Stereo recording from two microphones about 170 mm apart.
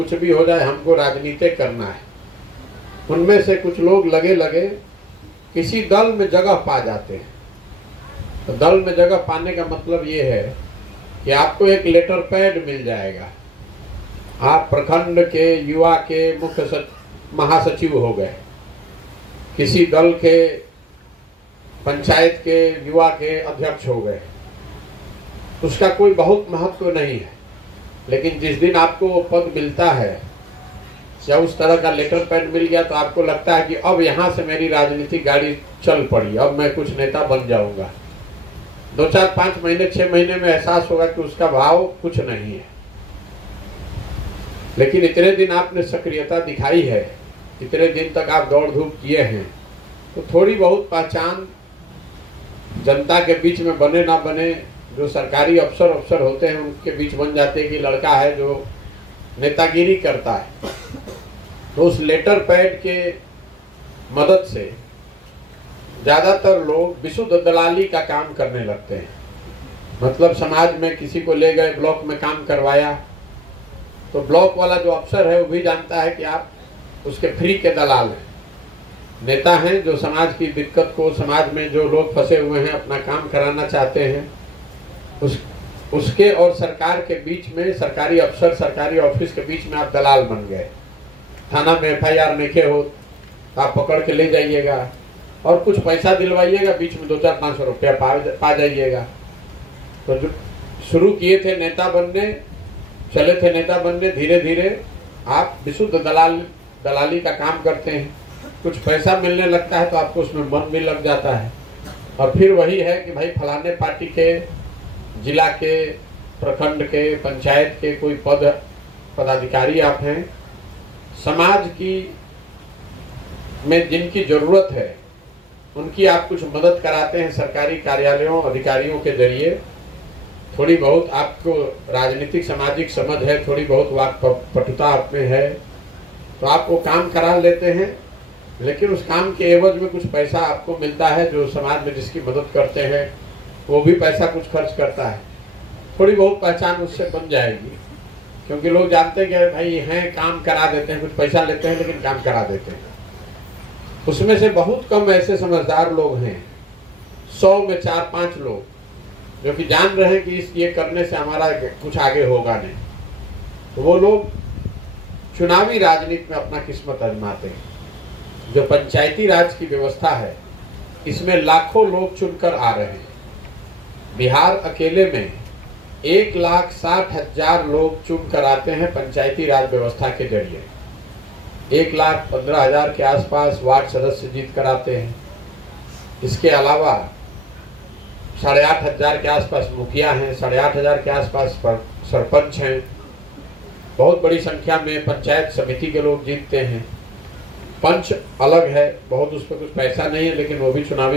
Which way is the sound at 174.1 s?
30° right (ahead or behind).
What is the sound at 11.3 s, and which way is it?
Speech, 25° right (ahead or behind).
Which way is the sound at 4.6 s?
25° right (ahead or behind).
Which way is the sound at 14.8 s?
25° right (ahead or behind).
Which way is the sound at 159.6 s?
30° right (ahead or behind).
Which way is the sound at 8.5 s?
25° right (ahead or behind).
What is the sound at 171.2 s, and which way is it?
Speech, 30° right (ahead or behind).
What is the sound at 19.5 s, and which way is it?
Speech, 25° right (ahead or behind).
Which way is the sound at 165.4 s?
30° right (ahead or behind).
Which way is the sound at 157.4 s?
30° right (ahead or behind).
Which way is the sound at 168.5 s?
30° right (ahead or behind).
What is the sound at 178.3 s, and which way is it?
Speech, 30° right (ahead or behind).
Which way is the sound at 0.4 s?
25° right (ahead or behind).